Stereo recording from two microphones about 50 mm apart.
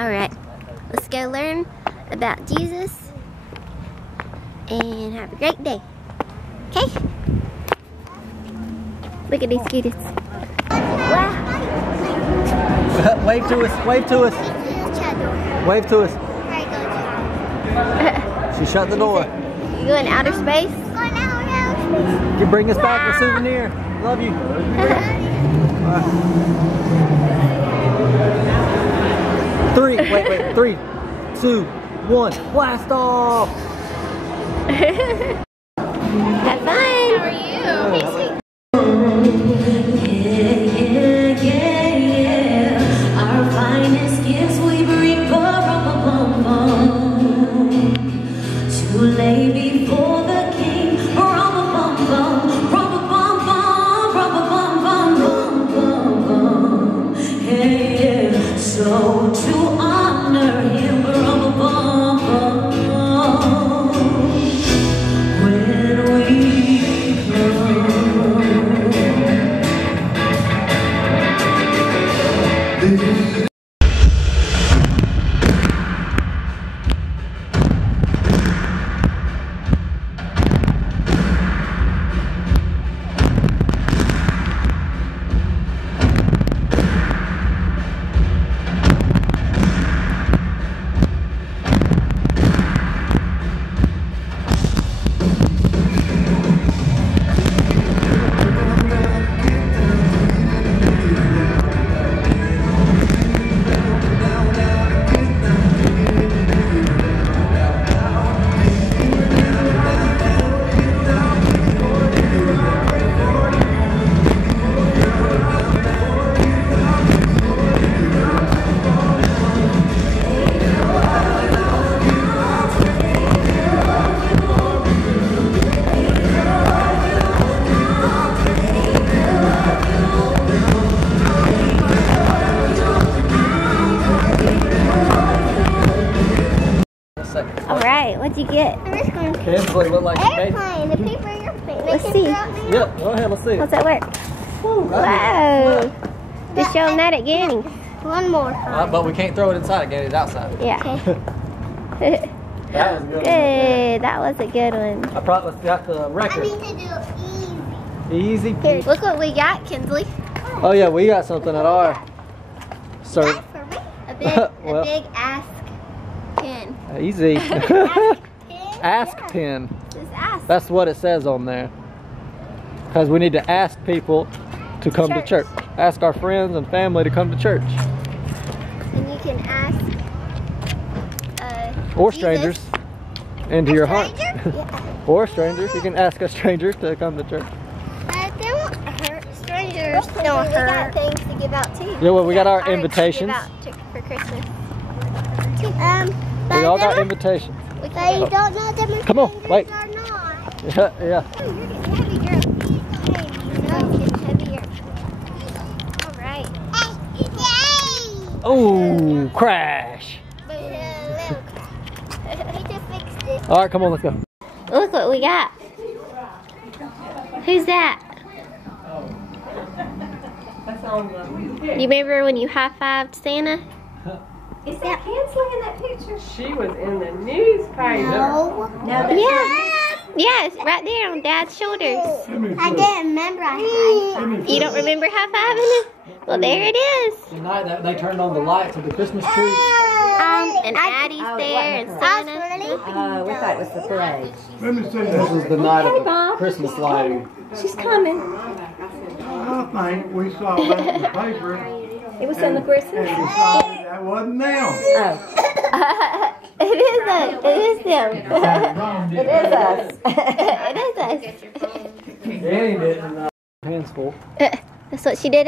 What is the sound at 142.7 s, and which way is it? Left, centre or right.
A woman's voice, left.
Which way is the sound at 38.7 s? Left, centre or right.
Centre.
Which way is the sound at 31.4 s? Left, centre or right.
Right.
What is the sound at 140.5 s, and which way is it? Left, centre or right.
Children playing, centre.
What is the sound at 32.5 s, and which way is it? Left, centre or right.
Speech, right.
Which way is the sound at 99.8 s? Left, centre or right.
Centre.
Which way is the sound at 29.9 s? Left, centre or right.
Centre.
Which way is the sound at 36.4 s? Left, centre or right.
Left.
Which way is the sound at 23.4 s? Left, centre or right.
Right.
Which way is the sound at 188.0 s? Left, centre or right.
Right.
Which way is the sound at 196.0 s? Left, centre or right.
Right.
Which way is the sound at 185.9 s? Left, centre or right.
Left.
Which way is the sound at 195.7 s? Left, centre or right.
Right.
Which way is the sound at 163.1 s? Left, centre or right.
Centre.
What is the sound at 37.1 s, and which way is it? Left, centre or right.
Children playing, right.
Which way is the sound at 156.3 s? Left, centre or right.
Centre.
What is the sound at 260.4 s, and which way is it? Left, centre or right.
Speech, right.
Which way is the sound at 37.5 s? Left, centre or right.
Centre.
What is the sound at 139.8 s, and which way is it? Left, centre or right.
A woman's voice, centre.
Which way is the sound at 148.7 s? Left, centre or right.
Centre.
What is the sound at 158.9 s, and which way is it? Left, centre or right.
Speech, centre.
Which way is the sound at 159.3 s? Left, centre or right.
Centre.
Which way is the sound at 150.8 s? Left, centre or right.
Centre.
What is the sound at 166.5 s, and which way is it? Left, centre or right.
A child's voice, centre.